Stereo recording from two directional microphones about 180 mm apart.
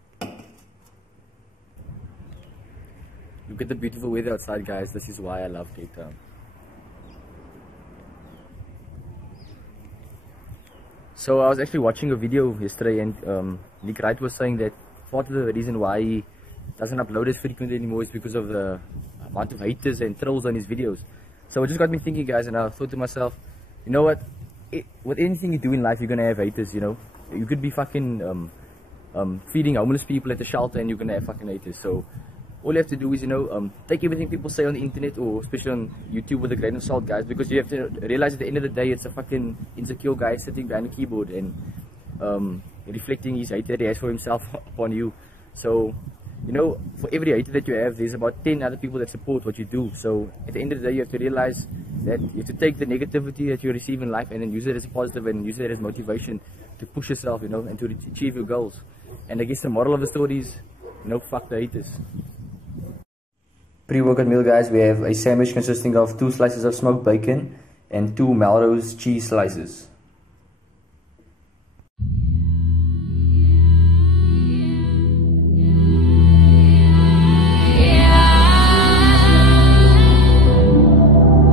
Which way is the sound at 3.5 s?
10° left (ahead or behind).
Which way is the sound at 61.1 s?
10° left (ahead or behind).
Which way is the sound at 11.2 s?
5° left (ahead or behind).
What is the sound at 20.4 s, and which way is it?
A man's voice, 10° left (ahead or behind).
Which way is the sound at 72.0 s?
Centre (ahead or behind).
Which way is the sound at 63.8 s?
5° left (ahead or behind).